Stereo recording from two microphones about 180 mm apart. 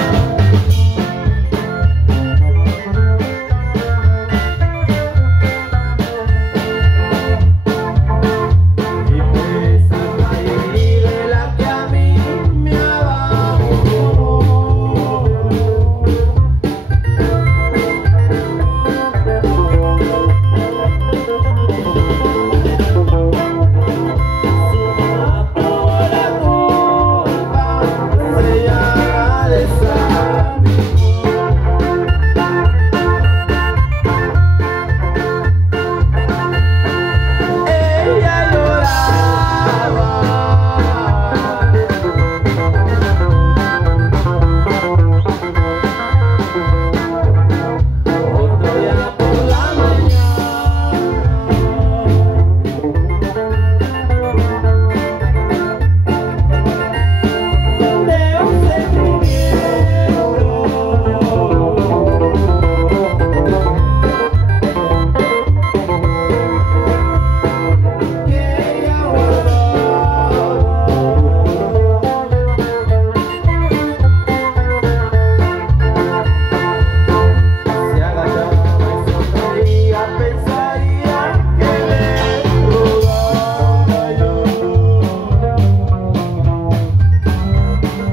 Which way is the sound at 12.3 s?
25° left (ahead or behind).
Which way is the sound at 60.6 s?
45° left (ahead or behind).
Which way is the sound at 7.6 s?
10° right (ahead or behind).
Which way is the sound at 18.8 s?
55° left (ahead or behind).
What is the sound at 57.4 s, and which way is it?
Music, 65° left (ahead or behind).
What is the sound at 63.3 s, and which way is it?
Music, 35° left (ahead or behind).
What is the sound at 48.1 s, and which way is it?
Music, 15° left (ahead or behind).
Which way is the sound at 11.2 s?
15° left (ahead or behind).